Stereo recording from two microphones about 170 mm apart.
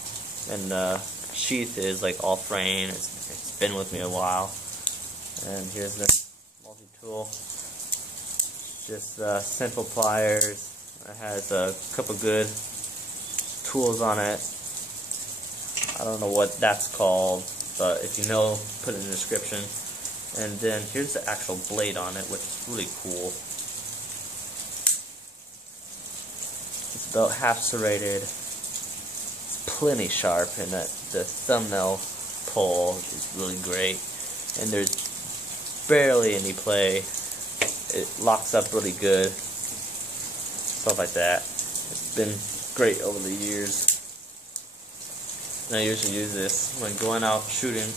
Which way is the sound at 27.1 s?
15° left (ahead or behind).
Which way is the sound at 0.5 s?
Centre (ahead or behind).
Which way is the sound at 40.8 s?
5° left (ahead or behind).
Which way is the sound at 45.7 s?
5° left (ahead or behind).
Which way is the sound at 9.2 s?
10° left (ahead or behind).